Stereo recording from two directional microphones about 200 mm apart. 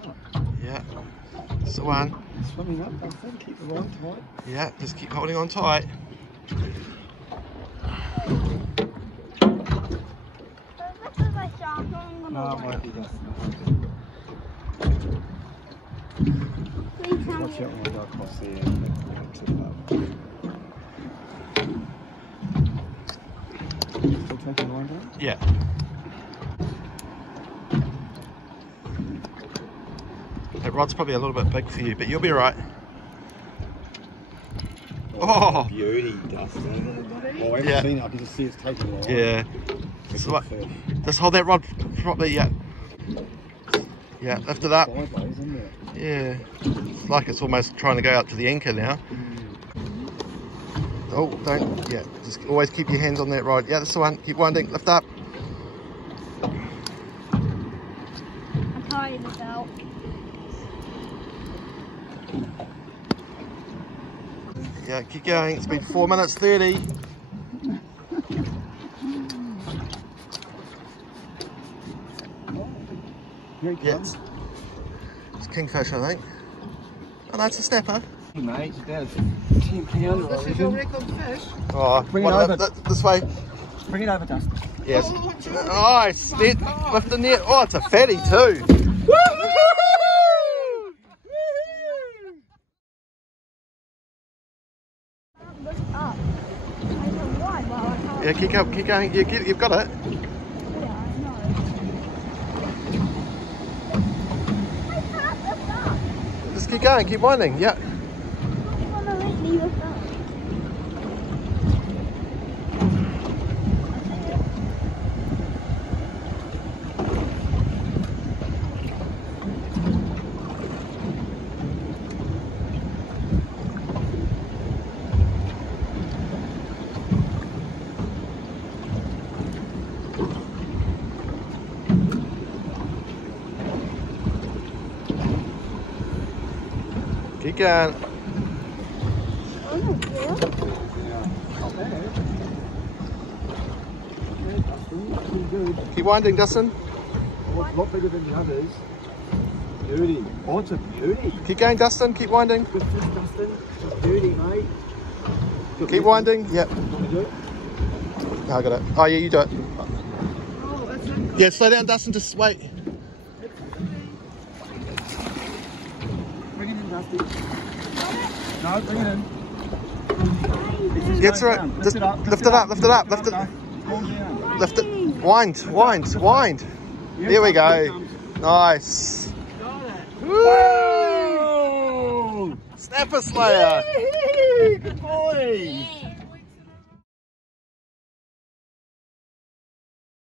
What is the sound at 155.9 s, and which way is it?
Speech, 15° right (ahead or behind).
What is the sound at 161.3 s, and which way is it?
Speech, 40° right (ahead or behind).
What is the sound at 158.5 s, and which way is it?
Speech, 20° right (ahead or behind).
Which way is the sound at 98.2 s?
10° right (ahead or behind).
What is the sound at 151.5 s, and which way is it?
Speech, 15° right (ahead or behind).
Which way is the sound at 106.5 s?
10° right (ahead or behind).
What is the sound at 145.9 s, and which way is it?
Speech, 15° right (ahead or behind).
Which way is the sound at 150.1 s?
25° left (ahead or behind).